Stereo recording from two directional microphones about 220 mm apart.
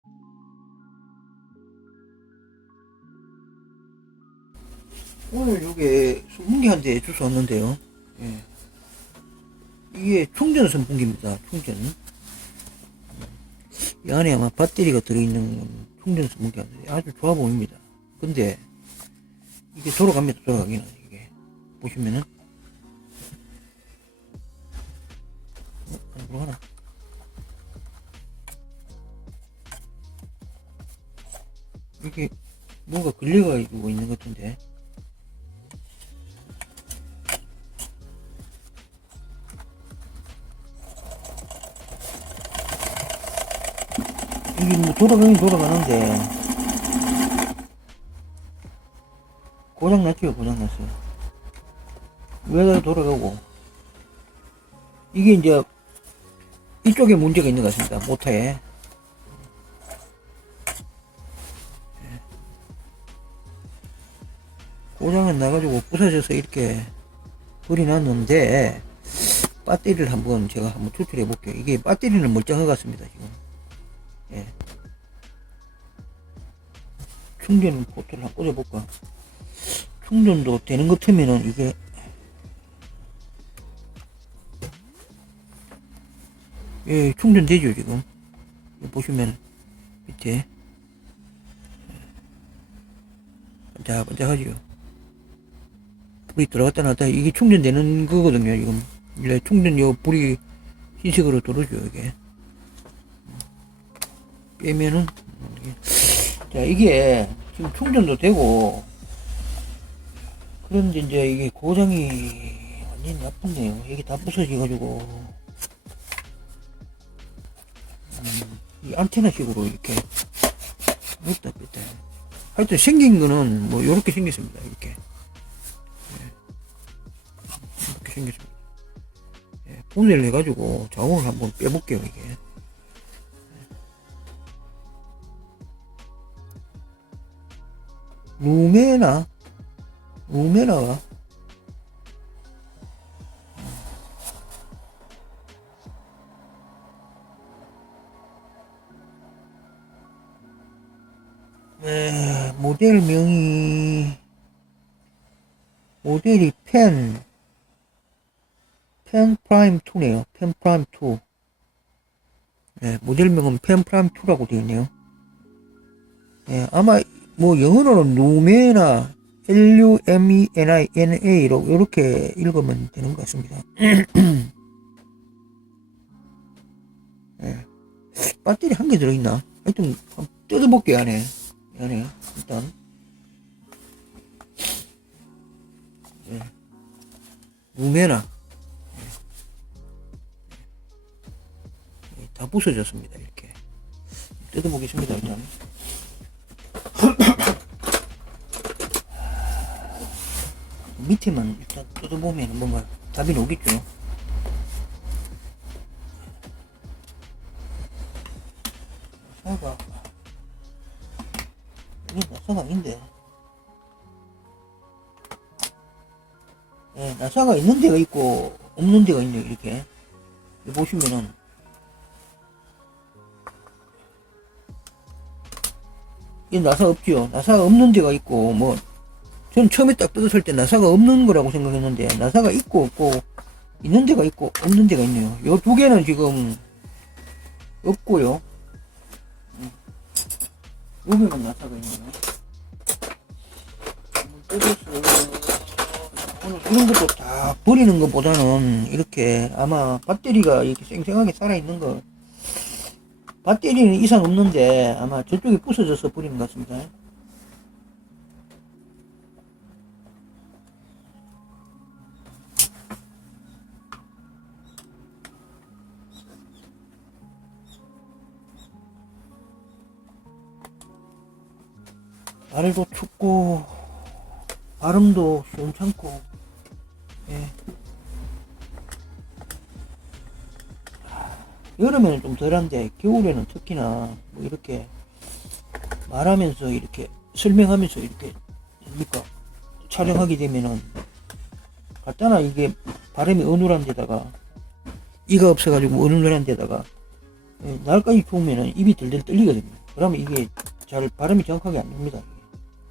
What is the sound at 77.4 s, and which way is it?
Speech, 35° right (ahead or behind).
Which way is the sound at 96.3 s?
45° right (ahead or behind).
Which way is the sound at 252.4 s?
35° right (ahead or behind).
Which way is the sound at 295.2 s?
45° right (ahead or behind).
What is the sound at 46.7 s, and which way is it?
Engine, 10° right (ahead or behind).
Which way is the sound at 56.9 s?
40° right (ahead or behind).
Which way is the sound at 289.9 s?
30° right (ahead or behind).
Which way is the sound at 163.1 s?
40° right (ahead or behind).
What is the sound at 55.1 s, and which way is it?
A man's voice, 30° right (ahead or behind).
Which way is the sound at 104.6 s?
45° right (ahead or behind).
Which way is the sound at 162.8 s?
45° right (ahead or behind).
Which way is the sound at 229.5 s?
40° right (ahead or behind).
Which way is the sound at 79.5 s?
40° right (ahead or behind).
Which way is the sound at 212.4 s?
30° right (ahead or behind).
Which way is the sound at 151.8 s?
45° right (ahead or behind).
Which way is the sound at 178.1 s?
45° right (ahead or behind).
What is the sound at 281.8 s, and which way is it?
Speech, 30° right (ahead or behind).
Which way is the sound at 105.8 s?
45° right (ahead or behind).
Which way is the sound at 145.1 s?
Centre (ahead or behind).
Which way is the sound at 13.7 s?
40° right (ahead or behind).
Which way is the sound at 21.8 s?
45° right (ahead or behind).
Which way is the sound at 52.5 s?
30° right (ahead or behind).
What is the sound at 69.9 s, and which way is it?
Speech, 45° right (ahead or behind).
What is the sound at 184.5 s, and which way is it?
Music, 40° right (ahead or behind).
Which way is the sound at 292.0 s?
30° right (ahead or behind).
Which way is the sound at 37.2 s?
20° right (ahead or behind).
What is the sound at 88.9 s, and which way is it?
Speech, 45° right (ahead or behind).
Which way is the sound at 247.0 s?
35° right (ahead or behind).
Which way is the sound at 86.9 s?
45° right (ahead or behind).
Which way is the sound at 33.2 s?
40° right (ahead or behind).